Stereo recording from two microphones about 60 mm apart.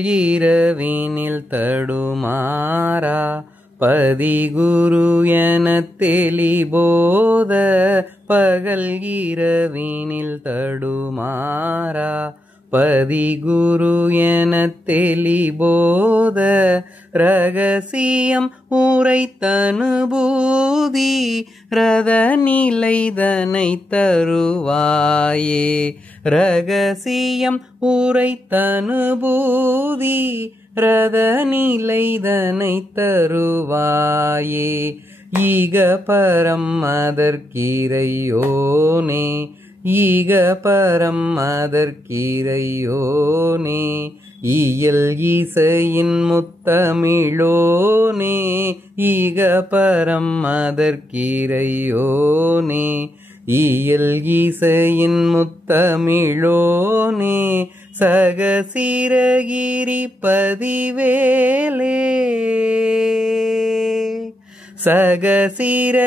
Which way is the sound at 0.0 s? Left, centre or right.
Centre.